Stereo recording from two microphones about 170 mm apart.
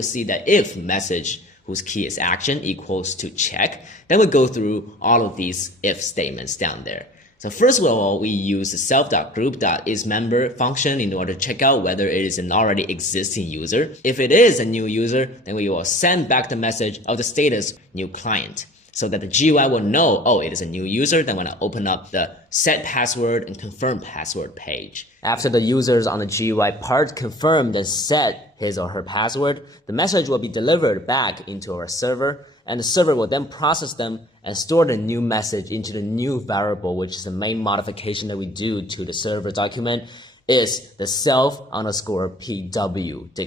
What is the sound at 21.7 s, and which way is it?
Speech, 50° left (ahead or behind).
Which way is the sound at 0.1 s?
50° left (ahead or behind).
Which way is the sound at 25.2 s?
20° left (ahead or behind).